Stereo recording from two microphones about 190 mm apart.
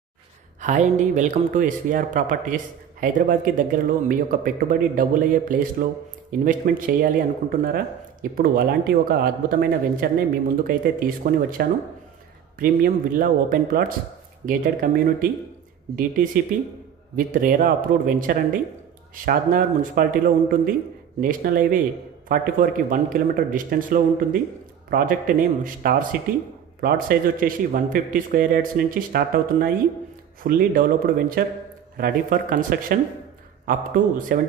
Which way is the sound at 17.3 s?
45° right (ahead or behind).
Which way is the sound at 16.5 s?
45° right (ahead or behind).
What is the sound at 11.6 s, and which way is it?
Speech, 55° right (ahead or behind).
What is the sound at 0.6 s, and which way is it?
Speech, 40° right (ahead or behind).